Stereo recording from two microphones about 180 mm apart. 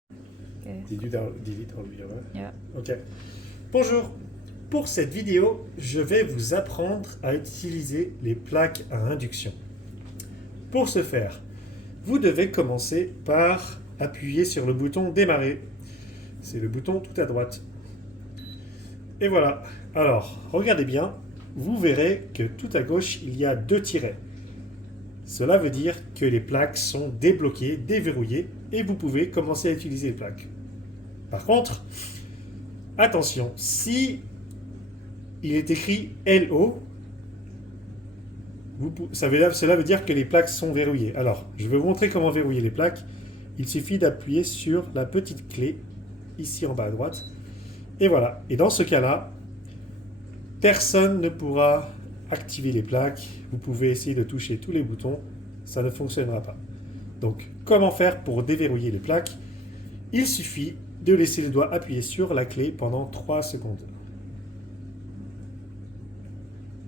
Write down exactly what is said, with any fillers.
Okay. Delete all, delete all viewer. Yeah. Ok. Bonjour. Pour cette vidéo, je vais vous apprendre à utiliser les plaques à induction. Pour ce faire, vous devez commencer par appuyer sur le bouton démarrer. C'est le bouton tout à droite. Et voilà. Alors, regardez bien. Vous verrez que tout à gauche, il y a deux tirets. Cela veut dire que les plaques sont débloquées, déverrouillées, et vous pouvez commencer à utiliser les plaques. Par contre, attention, si il est écrit L O, vous, ça veut, cela veut dire que les plaques sont verrouillées. Alors, je vais vous montrer comment verrouiller les plaques. Il suffit d'appuyer sur la petite clé, ici en bas à droite. Et voilà. Et dans ce cas-là, personne ne pourra activer les plaques. Vous pouvez essayer de toucher tous les boutons. Ça ne fonctionnera pas. Donc, comment faire pour déverrouiller les plaques? Il suffit de laisser le doigt appuyer sur la clé pendant trois secondes.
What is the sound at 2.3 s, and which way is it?
Speech, 10° right (ahead or behind).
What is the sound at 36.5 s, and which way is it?
Speech, 65° left (ahead or behind).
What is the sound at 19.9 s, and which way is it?
Speech, 45° left (ahead or behind).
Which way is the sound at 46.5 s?
35° left (ahead or behind).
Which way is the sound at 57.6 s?
35° left (ahead or behind).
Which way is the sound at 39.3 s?
40° left (ahead or behind).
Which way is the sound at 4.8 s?
60° left (ahead or behind).